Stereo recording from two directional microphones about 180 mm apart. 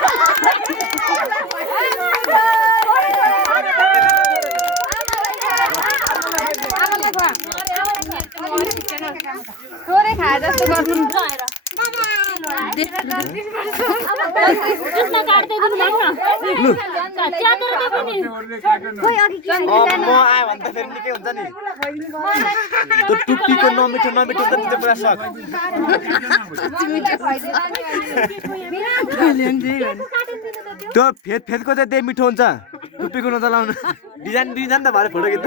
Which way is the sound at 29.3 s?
55° left (ahead or behind).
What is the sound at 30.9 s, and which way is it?
A man's voice, 65° left (ahead or behind).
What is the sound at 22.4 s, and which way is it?
Speech, 50° left (ahead or behind).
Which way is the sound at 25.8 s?
70° left (ahead or behind).